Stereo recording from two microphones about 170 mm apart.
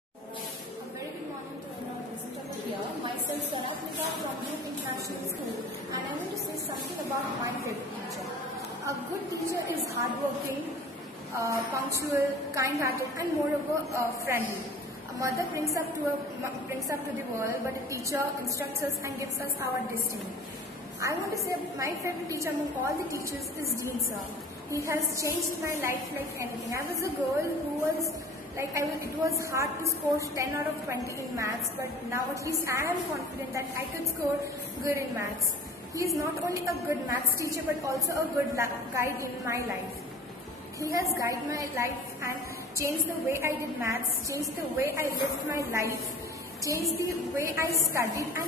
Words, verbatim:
A very good morning to everyone present over here. Myself Swarapnika from Duke International School, and I want to say something about my favorite teacher. A good teacher is hardworking, uh, punctual, kind-hearted, and moreover uh, friendly. A mother brings up to a, brings up to the world, but a teacher instructs us and gives us our destiny. I want to say my favorite teacher among all the teachers is Dean Sir. He has changed my life like anything. I was a girl who was like I was, it was hard to score ten out of twenty in maths, but now at least I am confident that I could score good in maths. He is not only a good maths teacher but also a good guide in my life. He has guided my life and changed the way I did maths, changed the way I lived my life, changed the way I studied. And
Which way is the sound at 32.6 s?
15° right (ahead or behind).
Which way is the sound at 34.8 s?
15° right (ahead or behind).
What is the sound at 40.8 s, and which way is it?
A woman's voice, 20° right (ahead or behind).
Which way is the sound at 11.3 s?
15° right (ahead or behind).